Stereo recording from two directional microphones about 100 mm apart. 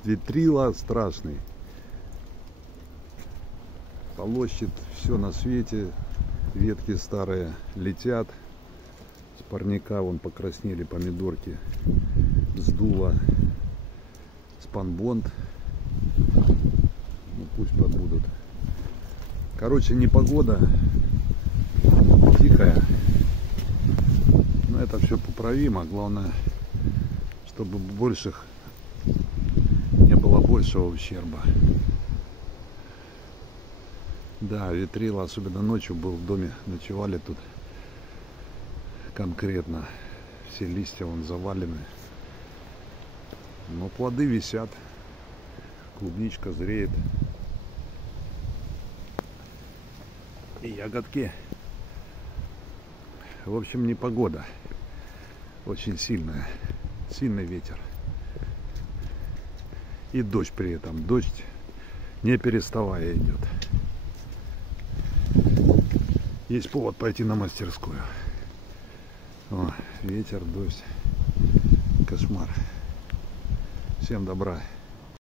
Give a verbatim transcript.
Ветрила страшный. Полощет все на свете. Ветки старые летят. С парника вон покраснели помидорки. Сдуло спанбонд. Ну, пусть побудут. Короче, непогода тихая. Но это все поправимо. Главное, чтобы больших не было большего ущерба. Да, ветрило, особенно ночью был в доме, ночевали тут конкретно. Все листья вон завалены. Но плоды висят. Клубничка зреет. И ягодки. В общем, непогода. Очень сильная. Сильный ветер. И дождь при этом. Дождь не переставая идет. Есть повод пойти на мастерскую. О, ветер, дождь. Кошмар. Всем добра.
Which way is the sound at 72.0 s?
5° right (ahead or behind).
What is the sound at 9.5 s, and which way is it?
Speech, 15° left (ahead or behind).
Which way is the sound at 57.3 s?
10° left (ahead or behind).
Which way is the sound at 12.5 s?
25° left (ahead or behind).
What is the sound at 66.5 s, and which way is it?
Speech, centre (ahead or behind).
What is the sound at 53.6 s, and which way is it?
Speech, 20° left (ahead or behind).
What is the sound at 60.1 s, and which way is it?
Speech, 5° left (ahead or behind).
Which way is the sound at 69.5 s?
10° left (ahead or behind).